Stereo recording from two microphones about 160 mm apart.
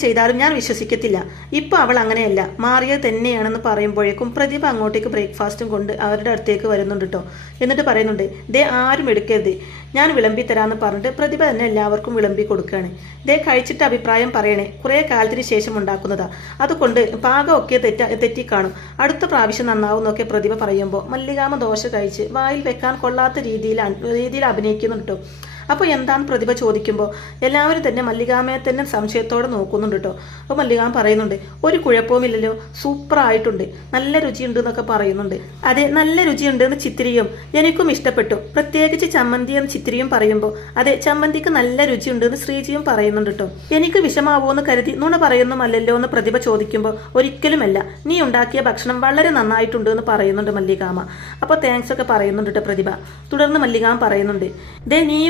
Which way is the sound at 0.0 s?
25° left (ahead or behind).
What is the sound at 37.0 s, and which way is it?
A woman's voice, 30° left (ahead or behind).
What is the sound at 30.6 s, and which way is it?
A woman's voice, 30° left (ahead or behind).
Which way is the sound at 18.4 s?
25° left (ahead or behind).